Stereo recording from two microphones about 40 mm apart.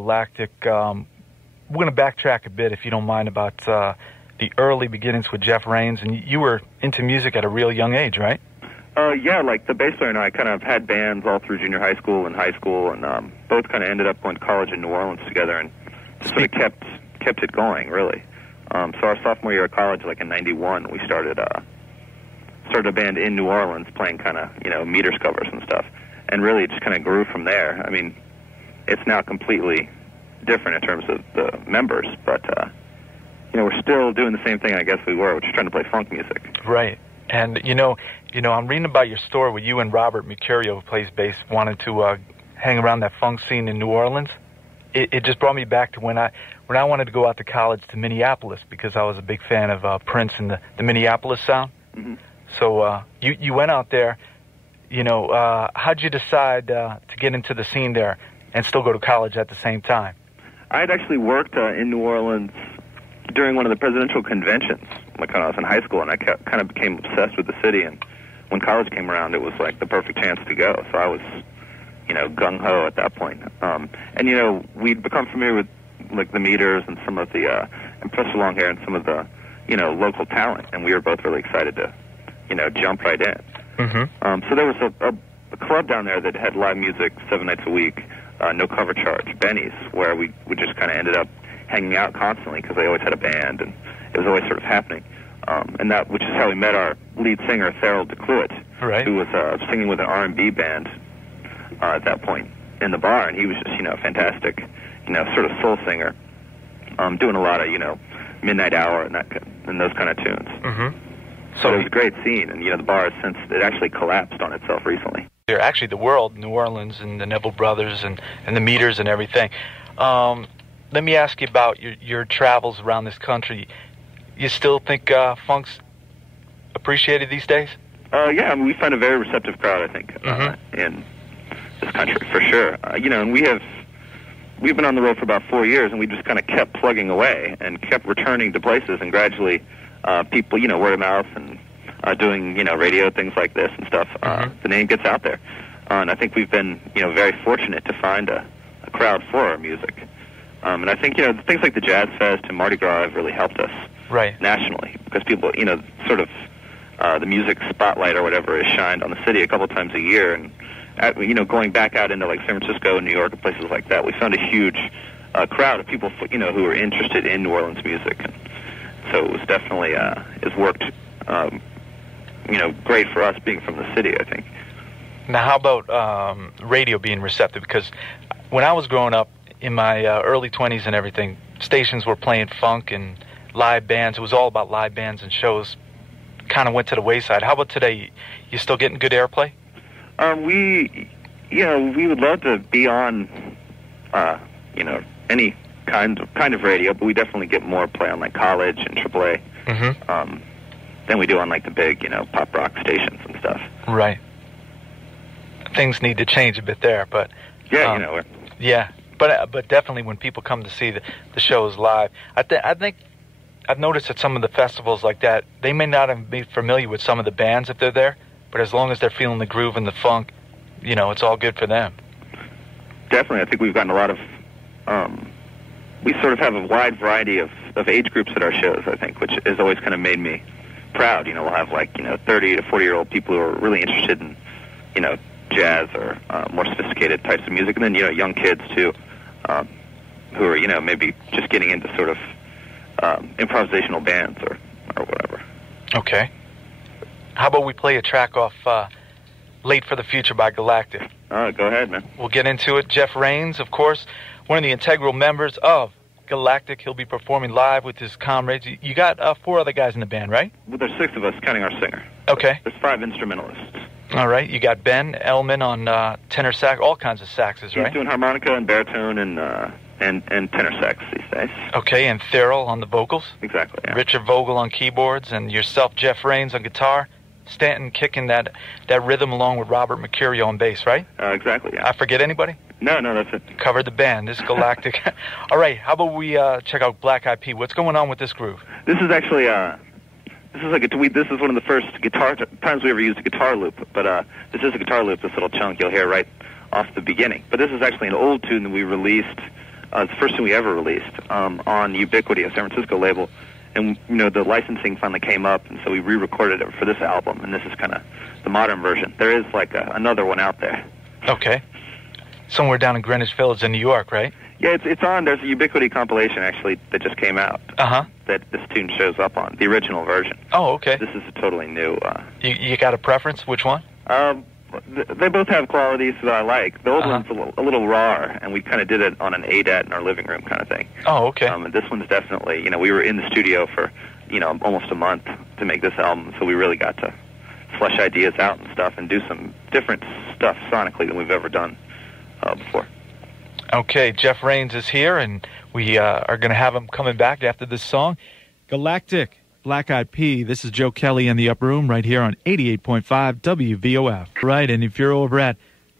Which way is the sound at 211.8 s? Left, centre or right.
Centre.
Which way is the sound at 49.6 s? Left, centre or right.
Left.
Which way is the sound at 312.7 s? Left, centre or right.
Centre.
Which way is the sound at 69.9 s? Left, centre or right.
Left.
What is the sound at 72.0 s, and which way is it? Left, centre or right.
Speech, left.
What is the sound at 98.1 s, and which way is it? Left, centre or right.
Speech, left.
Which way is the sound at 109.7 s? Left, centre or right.
Left.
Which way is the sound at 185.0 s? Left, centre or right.
Left.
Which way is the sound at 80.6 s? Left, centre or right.
Left.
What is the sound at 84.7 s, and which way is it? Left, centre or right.
Speech, left.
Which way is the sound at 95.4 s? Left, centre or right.
Left.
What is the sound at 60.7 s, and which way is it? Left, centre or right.
Speech, left.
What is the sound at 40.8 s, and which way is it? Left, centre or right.
A man's voice, left.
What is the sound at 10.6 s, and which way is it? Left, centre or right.
Speech, left.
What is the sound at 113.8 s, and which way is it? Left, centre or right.
Speech, left.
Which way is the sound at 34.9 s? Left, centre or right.
Left.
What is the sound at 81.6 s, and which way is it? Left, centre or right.
Speech, left.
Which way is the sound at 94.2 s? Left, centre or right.
Left.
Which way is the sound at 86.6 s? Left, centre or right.
Left.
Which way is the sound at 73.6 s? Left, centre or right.
Left.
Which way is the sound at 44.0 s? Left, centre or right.
Left.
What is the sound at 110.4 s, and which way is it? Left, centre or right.
A man's voice, left.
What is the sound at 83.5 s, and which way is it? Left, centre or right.
Speech, left.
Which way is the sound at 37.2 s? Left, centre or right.
Left.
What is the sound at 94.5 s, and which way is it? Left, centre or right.
Speech, left.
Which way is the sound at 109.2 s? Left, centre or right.
Left.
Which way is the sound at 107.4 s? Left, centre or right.
Left.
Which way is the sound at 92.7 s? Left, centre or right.
Left.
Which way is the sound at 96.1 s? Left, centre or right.
Left.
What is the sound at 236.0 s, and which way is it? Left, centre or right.
Speech, centre.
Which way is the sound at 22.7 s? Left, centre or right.
Left.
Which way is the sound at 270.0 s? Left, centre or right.
Centre.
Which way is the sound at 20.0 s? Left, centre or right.
Left.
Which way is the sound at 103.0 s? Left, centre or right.
Left.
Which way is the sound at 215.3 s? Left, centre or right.
Centre.